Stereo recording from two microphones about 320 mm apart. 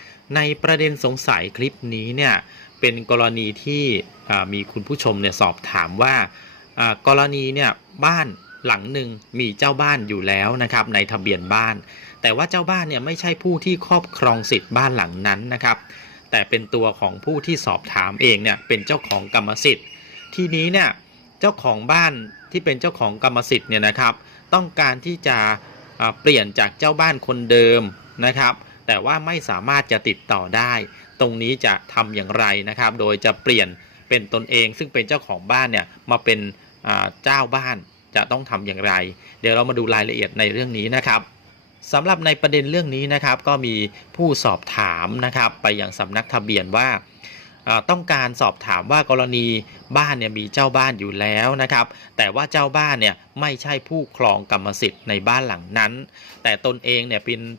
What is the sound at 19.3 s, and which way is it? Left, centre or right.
A man's voice, left.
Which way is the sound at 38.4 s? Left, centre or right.
Left.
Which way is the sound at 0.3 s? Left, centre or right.
Left.